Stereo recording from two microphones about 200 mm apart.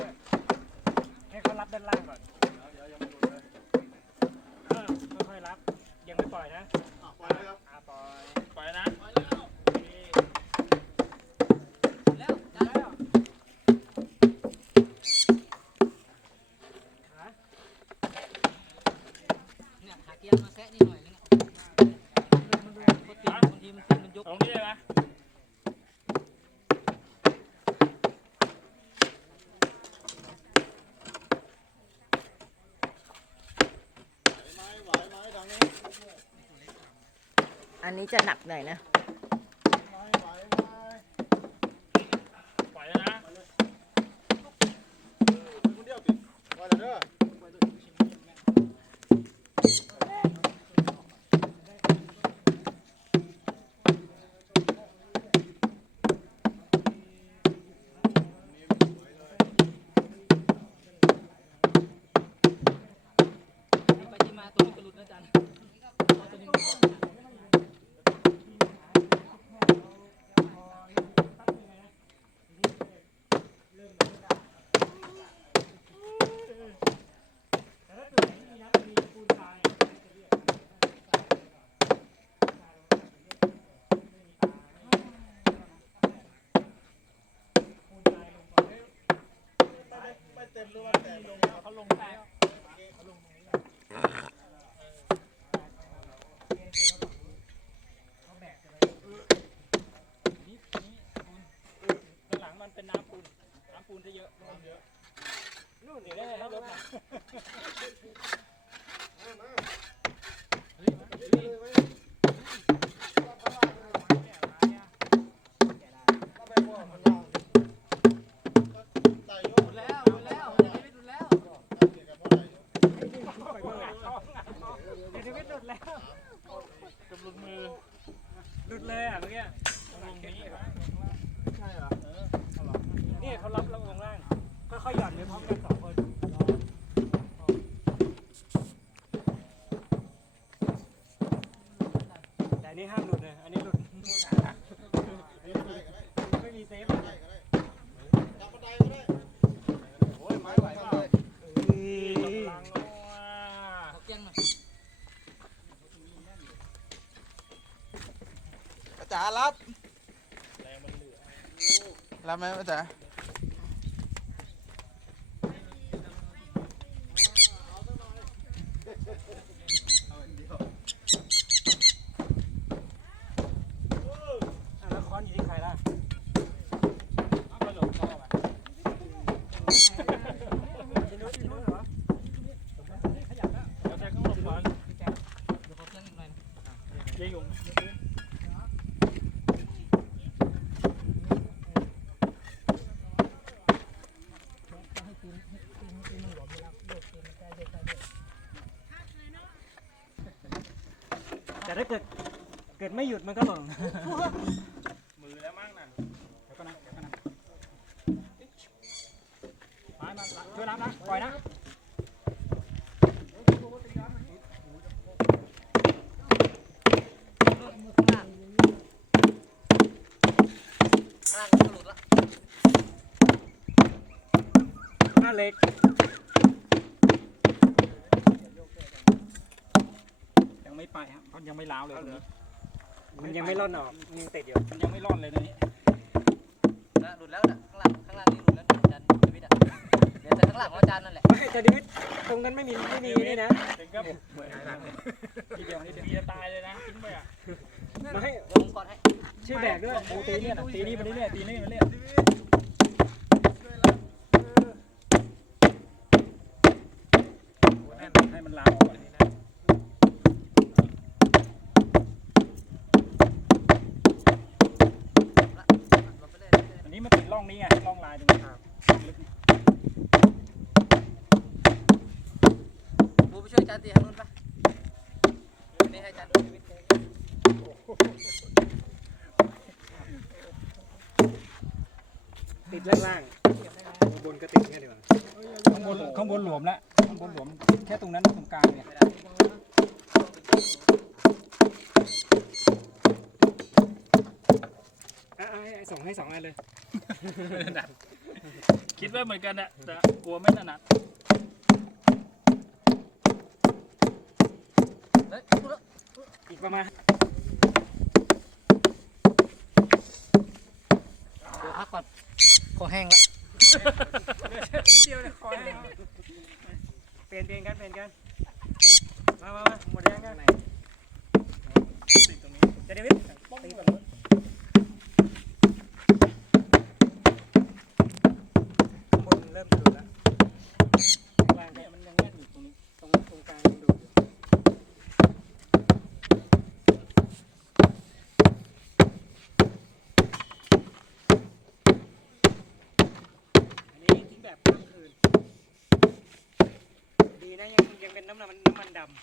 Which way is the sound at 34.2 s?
Centre (ahead or behind).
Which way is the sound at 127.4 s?
10° right (ahead or behind).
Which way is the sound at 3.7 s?
5° left (ahead or behind).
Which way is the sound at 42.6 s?
5° right (ahead or behind).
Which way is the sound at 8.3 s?
Centre (ahead or behind).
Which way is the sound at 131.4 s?
10° left (ahead or behind).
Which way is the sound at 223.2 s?
Centre (ahead or behind).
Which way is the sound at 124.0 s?
10° left (ahead or behind).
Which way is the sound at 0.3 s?
5° right (ahead or behind).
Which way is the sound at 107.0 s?
25° left (ahead or behind).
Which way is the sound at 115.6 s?
Centre (ahead or behind).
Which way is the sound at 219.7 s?
Centre (ahead or behind).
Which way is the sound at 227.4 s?
5° right (ahead or behind).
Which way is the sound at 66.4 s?
5° right (ahead or behind).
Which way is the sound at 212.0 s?
20° left (ahead or behind).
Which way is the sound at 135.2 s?
15° left (ahead or behind).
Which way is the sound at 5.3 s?
Centre (ahead or behind).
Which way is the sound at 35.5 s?
10° right (ahead or behind).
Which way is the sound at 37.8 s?
10° right (ahead or behind).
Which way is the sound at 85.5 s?
Centre (ahead or behind).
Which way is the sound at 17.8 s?
5° right (ahead or behind).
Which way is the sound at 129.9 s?
5° left (ahead or behind).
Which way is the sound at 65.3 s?
Centre (ahead or behind).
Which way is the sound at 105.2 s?
Centre (ahead or behind).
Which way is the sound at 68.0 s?
5° right (ahead or behind).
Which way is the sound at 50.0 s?
10° right (ahead or behind).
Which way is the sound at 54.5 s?
Centre (ahead or behind).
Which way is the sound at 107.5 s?
Centre (ahead or behind).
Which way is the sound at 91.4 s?
5° left (ahead or behind).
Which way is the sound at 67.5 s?
5° right (ahead or behind).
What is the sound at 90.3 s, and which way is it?
Chop, 35° left (ahead or behind).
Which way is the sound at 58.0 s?
5° left (ahead or behind).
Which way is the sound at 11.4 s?
Centre (ahead or behind).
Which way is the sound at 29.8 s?
15° right (ahead or behind).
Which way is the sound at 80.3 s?
Centre (ahead or behind).